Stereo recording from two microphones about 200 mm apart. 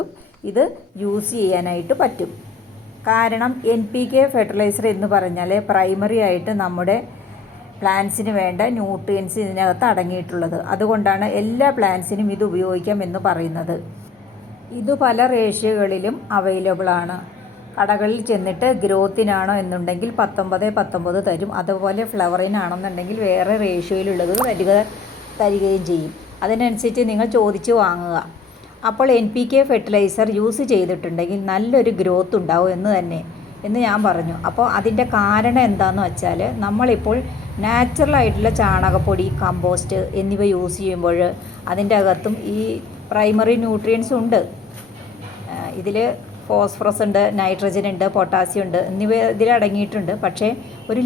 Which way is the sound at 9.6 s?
5° right (ahead or behind).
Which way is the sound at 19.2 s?
10° right (ahead or behind).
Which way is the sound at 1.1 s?
10° left (ahead or behind).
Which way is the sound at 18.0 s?
15° left (ahead or behind).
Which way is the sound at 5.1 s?
10° right (ahead or behind).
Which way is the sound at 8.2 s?
5° right (ahead or behind).